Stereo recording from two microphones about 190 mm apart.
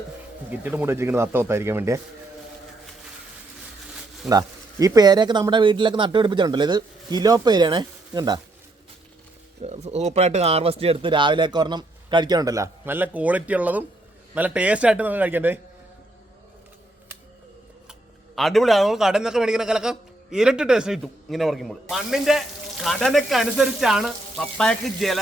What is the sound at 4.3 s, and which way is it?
Speech, 20° right (ahead or behind).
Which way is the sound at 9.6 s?
35° right (ahead or behind).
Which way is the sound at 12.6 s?
10° right (ahead or behind).